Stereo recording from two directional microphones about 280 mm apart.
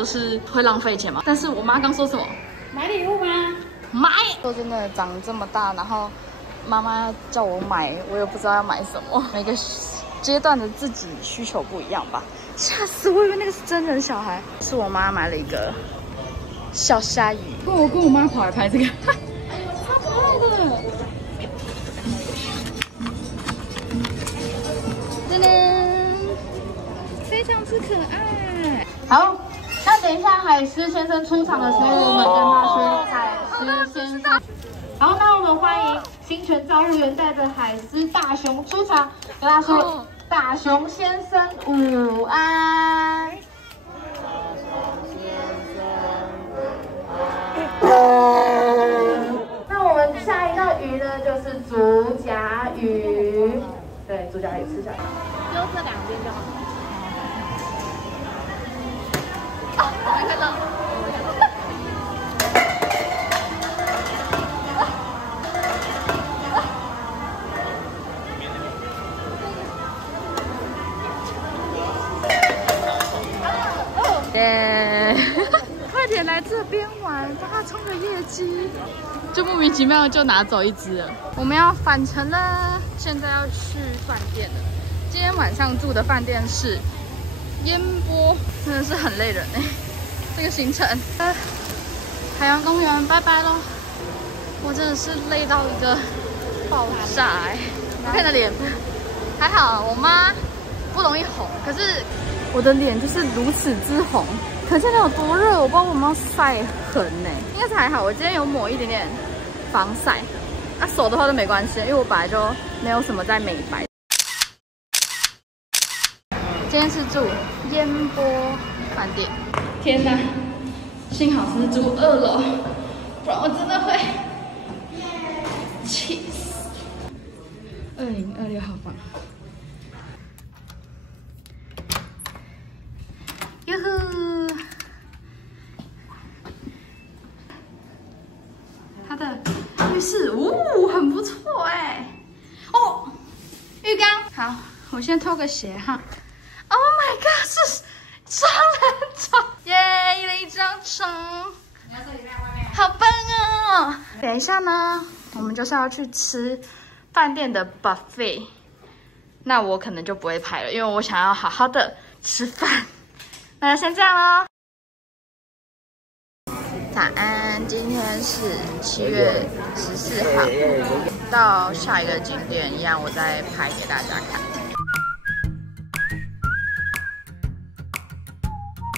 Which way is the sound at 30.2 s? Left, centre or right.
Centre.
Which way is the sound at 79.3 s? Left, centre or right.
Centre.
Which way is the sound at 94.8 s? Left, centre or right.
Centre.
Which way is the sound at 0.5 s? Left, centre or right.
Centre.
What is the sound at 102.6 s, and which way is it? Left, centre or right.
Speech, centre.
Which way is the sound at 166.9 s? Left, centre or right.
Centre.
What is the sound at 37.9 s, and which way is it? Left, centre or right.
A child's voice, right.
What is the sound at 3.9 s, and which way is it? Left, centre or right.
A woman's voice, centre.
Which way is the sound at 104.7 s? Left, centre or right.
Centre.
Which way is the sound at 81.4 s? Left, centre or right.
Centre.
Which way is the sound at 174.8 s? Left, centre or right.
Centre.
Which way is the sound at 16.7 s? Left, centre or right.
Centre.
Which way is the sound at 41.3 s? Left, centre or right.
Centre.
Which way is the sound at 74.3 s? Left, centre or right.
Centre.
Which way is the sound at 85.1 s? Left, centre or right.
Centre.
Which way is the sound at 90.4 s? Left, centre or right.
Centre.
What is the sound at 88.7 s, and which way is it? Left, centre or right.
Speech, centre.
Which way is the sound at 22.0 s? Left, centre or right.
Centre.